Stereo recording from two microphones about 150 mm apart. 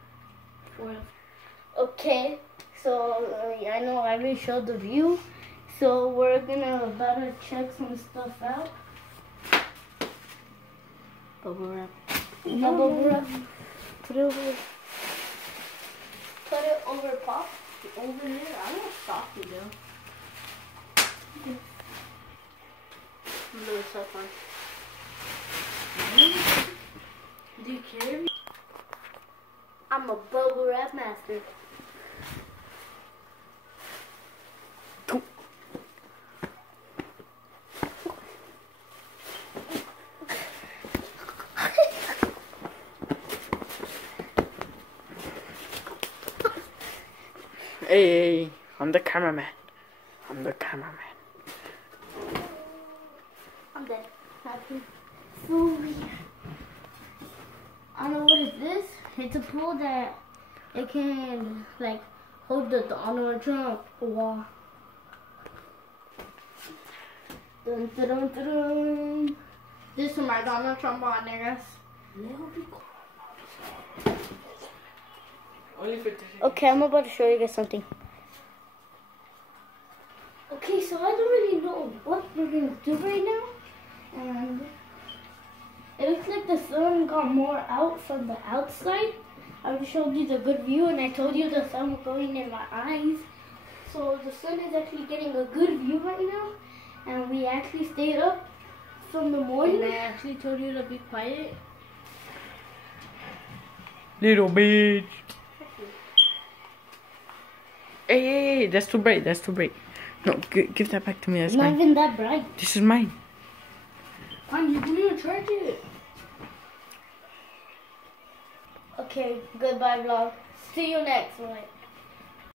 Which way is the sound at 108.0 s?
10° right (ahead or behind).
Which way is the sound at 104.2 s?
15° right (ahead or behind).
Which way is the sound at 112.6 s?
10° right (ahead or behind).